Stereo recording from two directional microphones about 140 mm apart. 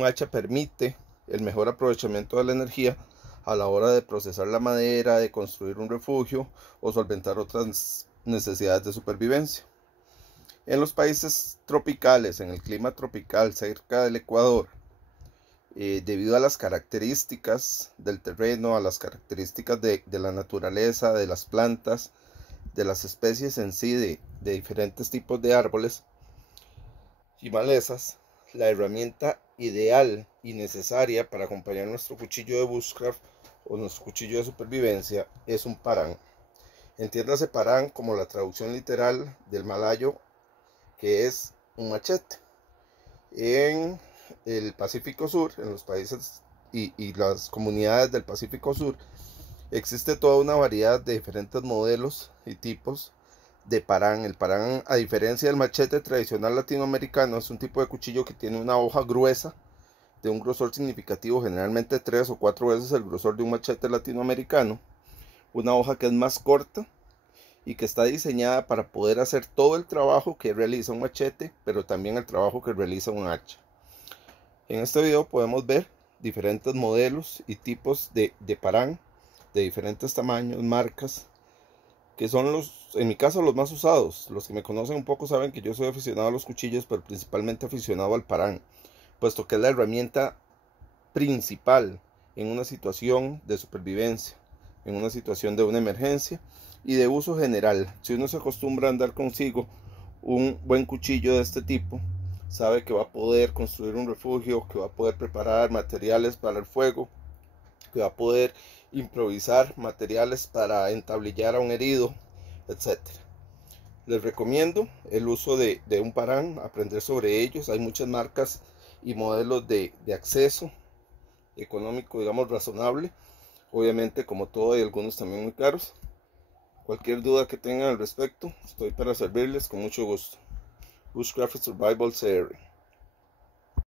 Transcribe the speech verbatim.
Un hacha permite el mejor aprovechamiento de la energía a la hora de procesar la madera, de construir un refugio o solventar otras necesidades de supervivencia. En los países tropicales, en el clima tropical cerca del Ecuador, eh, debido a las características del terreno, a las características de, de la naturaleza, de las plantas, de las especies en sí, de, de diferentes tipos de árboles y malezas, la herramienta ideal y necesaria para acompañar nuestro cuchillo de bushcraft o nuestro cuchillo de supervivencia es un parán. Entiéndase parán como la traducción literal del malayo, que es un machete. En el Pacífico Sur, en los países y, y las comunidades del Pacífico Sur, existe toda una variedad de diferentes modelos y tipos de parán. El parán, a diferencia del machete tradicional latinoamericano, es un tipo de cuchillo que tiene una hoja gruesa de un grosor significativo, generalmente tres o cuatro veces el grosor de un machete latinoamericano, una hoja que es más corta y que está diseñada para poder hacer todo el trabajo que realiza un machete, pero también el trabajo que realiza un hacha. En este video podemos ver diferentes modelos y tipos de, de parán de diferentes tamaños, marcas, que son los, en mi caso, los más usados. Los que me conocen un poco saben que yo soy aficionado a los cuchillos, pero principalmente aficionado al parán, puesto que es la herramienta principal en una situación de supervivencia, en una situación de una emergencia y de uso general. Si uno se acostumbra a andar consigo un buen cuchillo de este tipo, sabe que va a poder construir un refugio, que va a poder preparar materiales para el fuego, que va a poder improvisar materiales para entablillar a un herido, etcétera. Les recomiendo el uso de, de un parán, aprender sobre ellos. Hay muchas marcas y modelos de, de acceso económico, digamos, razonable. Obviamente, como todo, hay algunos también muy caros. Cualquier duda que tengan al respecto, estoy para servirles con mucho gusto. Bushcraft Survival C R.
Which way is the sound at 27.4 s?
5° right (ahead or behind).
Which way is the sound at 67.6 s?
5° left (ahead or behind).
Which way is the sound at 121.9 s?
Centre (ahead or behind).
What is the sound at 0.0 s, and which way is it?
Speech, centre (ahead or behind).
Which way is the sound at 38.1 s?
10° right (ahead or behind).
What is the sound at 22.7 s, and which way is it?
Speech, 5° left (ahead or behind).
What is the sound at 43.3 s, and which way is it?
Speech, 10° right (ahead or behind).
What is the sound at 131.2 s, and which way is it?
Speech, 5° left (ahead or behind).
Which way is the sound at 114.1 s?
10° right (ahead or behind).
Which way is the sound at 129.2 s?
5° left (ahead or behind).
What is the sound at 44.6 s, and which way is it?
Speech, 5° right (ahead or behind).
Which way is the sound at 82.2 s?
10° right (ahead or behind).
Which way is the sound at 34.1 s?
5° right (ahead or behind).